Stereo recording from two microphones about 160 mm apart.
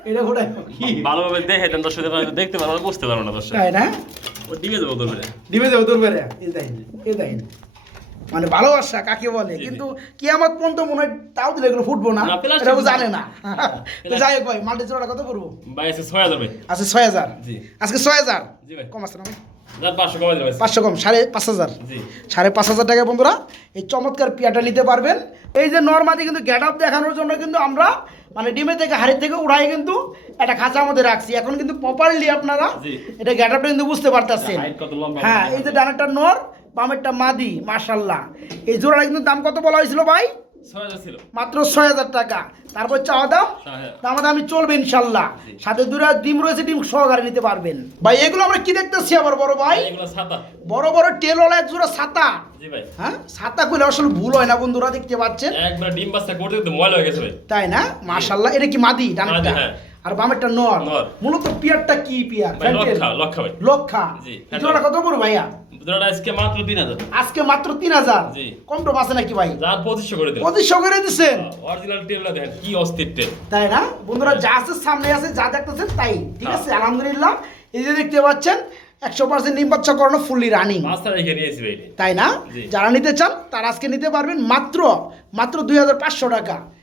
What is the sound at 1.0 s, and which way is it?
Speech, 5° left (ahead or behind).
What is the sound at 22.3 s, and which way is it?
A man's voice, 10° left (ahead or behind).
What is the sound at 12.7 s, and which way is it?
Speech, centre (ahead or behind).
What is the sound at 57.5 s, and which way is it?
A man's voice, centre (ahead or behind).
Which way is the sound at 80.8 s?
75° left (ahead or behind).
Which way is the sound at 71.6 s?
70° left (ahead or behind).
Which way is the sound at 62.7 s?
35° left (ahead or behind).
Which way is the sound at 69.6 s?
50° left (ahead or behind).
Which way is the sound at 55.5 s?
55° left (ahead or behind).